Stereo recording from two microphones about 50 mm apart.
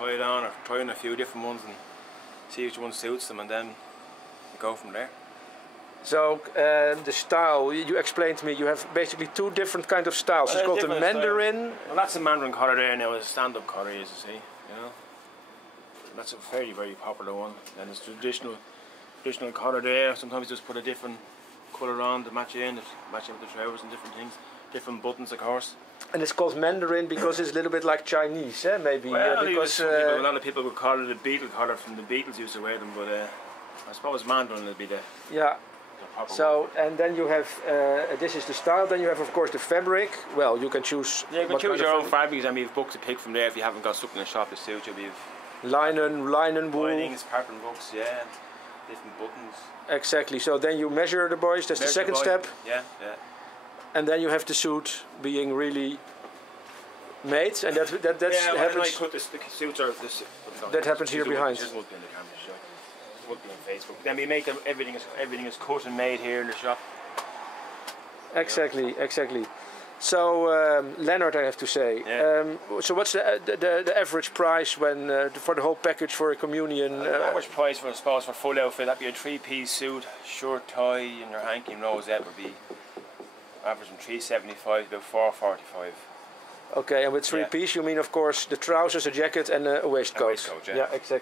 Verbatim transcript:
Try it on, or try on a few different ones and see which one suits them, and then go from there. So uh, the style, you explained to me, you have basically two different kind of styles. Well, it's called the Mandarin. Style. Well, that's a Mandarin collar there now, a stand-up collar, as you see. You know, that's a very, very popular one. And it's traditional, traditional collar there. Sometimes you just put a different colour on to match it in, to match it with the trousers and different things, different buttons, of course. And it's called Mandarin because it's a little bit like Chinese, eh? Maybe. Well, uh, because uh, people, a lot of people would call it a Beatle collar, from the Beatles used to wear them, but uh, I suppose Mandarin would be the. Yeah. So, and then you have, uh, this is the style, then you have of course the fabric. Well, you can choose... Yeah, you can choose your own fabrics, and we've books to pick from there if you haven't got something in the shop to suit you. We've linen, linen wool. Linings, pattern books, yeah, different buttons. Exactly, so then you measure the boys, that's measure the second the step. Yeah, yeah. And then you have the suit being really made, and that, that that's yeah, well, happens... I cut the, the suits are... This, that happens here behind. On Facebook. Then we make them, everything is everything is cut and made here in the shop. Exactly, yeah. exactly. So um, Leonard, I have to say. Yeah. Um, so what's the, the the average price when uh, for the whole package for a communion? Uh, the average price for I suppose for full outfit, that'd be a three-piece suit, shirt, tie, and your hanky and rosette would be averaging three seventy-five to about four forty-five. Okay, and with three-piece yeah. you mean of course the trousers, a jacket, and a waistcoat. A waistcoat, yeah. yeah, exactly.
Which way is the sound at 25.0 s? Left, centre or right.
Left.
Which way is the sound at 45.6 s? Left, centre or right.
Left.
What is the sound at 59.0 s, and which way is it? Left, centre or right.
Speech, left.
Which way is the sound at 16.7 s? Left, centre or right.
Left.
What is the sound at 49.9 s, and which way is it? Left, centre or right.
Speech, left.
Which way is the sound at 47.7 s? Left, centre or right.
Centre.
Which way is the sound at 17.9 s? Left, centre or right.
Left.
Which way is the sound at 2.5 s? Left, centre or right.
Centre.